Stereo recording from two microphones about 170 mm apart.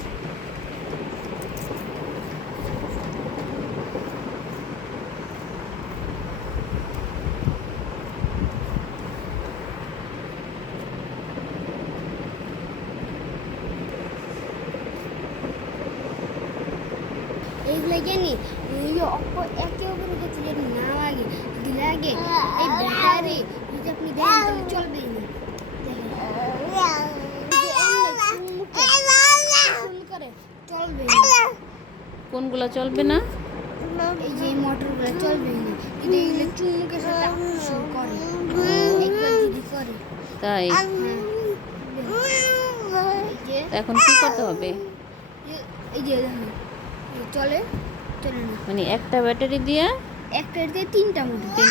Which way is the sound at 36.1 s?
50° right (ahead or behind).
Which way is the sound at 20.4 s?
50° right (ahead or behind).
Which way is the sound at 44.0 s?
45° left (ahead or behind).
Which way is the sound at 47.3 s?
55° right (ahead or behind).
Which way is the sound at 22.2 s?
15° left (ahead or behind).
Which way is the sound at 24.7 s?
45° right (ahead or behind).